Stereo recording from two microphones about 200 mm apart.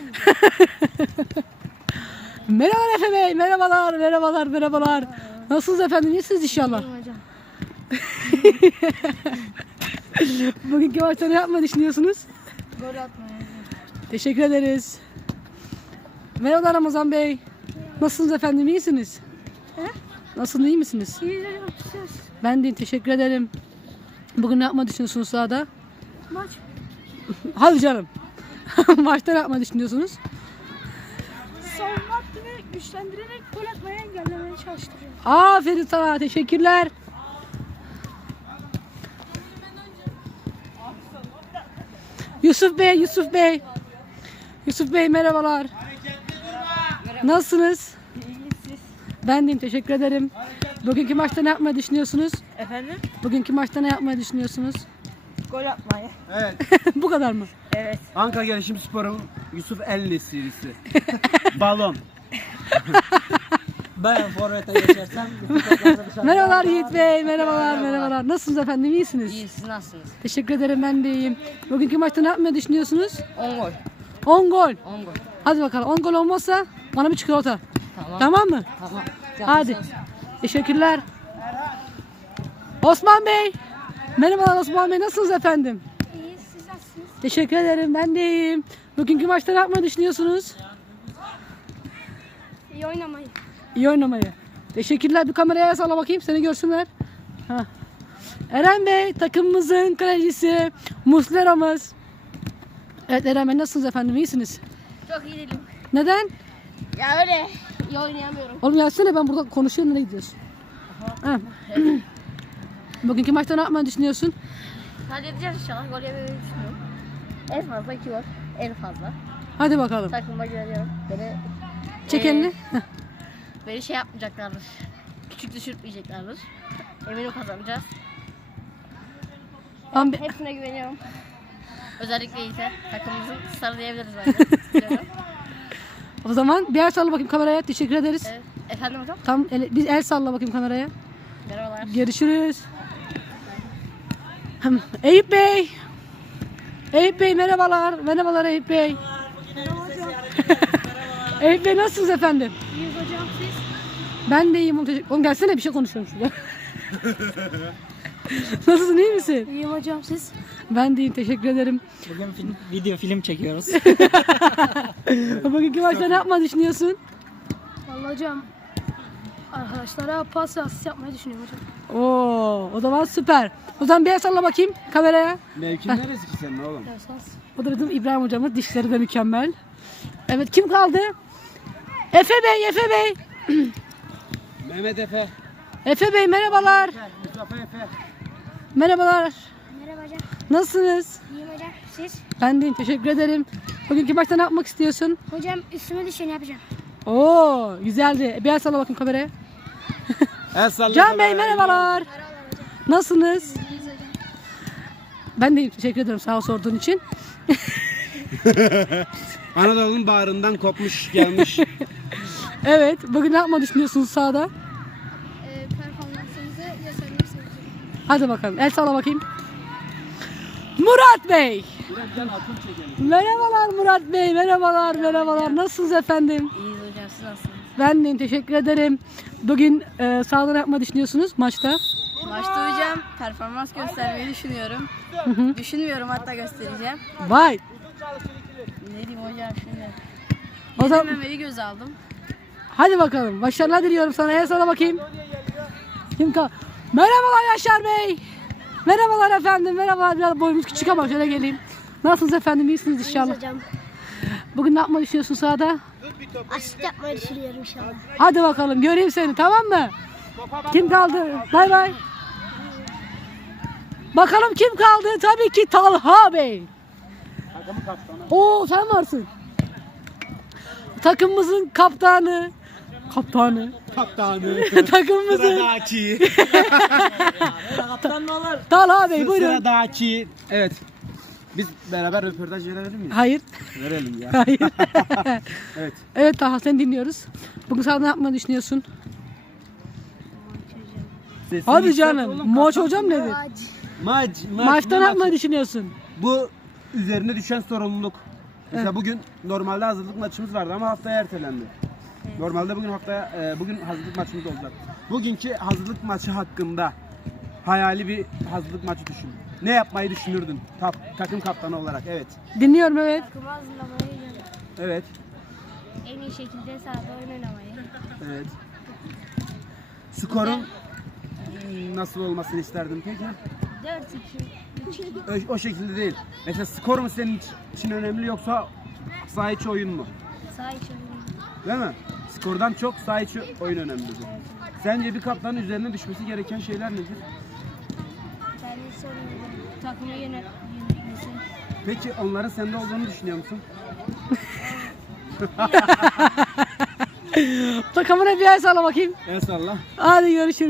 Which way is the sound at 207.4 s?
Centre (ahead or behind).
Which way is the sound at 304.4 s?
20° right (ahead or behind).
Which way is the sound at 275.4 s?
35° right (ahead or behind).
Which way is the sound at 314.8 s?
15° right (ahead or behind).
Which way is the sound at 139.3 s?
Centre (ahead or behind).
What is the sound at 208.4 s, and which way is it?
A man's voice, 45° left (ahead or behind).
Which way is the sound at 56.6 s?
Centre (ahead or behind).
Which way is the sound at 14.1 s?
Centre (ahead or behind).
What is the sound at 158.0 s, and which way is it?
Speech, centre (ahead or behind).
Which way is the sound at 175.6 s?
30° left (ahead or behind).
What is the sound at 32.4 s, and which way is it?
Speech, centre (ahead or behind).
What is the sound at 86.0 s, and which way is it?
Basketball bounce, 5° left (ahead or behind).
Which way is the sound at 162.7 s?
35° left (ahead or behind).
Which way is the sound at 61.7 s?
10° right (ahead or behind).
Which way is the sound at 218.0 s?
Centre (ahead or behind).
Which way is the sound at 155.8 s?
10° left (ahead or behind).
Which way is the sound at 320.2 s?
15° right (ahead or behind).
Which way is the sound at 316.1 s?
5° left (ahead or behind).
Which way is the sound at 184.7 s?
35° left (ahead or behind).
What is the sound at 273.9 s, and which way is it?
Speech, 25° right (ahead or behind).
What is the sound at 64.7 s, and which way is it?
Speech, centre (ahead or behind).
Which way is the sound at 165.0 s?
10° left (ahead or behind).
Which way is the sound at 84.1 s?
Centre (ahead or behind).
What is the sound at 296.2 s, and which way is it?
A man's voice, 15° right (ahead or behind).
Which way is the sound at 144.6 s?
Centre (ahead or behind).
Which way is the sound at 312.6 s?
5° left (ahead or behind).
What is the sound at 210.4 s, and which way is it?
Speech, 50° left (ahead or behind).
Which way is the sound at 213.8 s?
Centre (ahead or behind).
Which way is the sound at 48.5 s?
Centre (ahead or behind).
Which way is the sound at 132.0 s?
Centre (ahead or behind).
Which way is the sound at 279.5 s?
35° right (ahead or behind).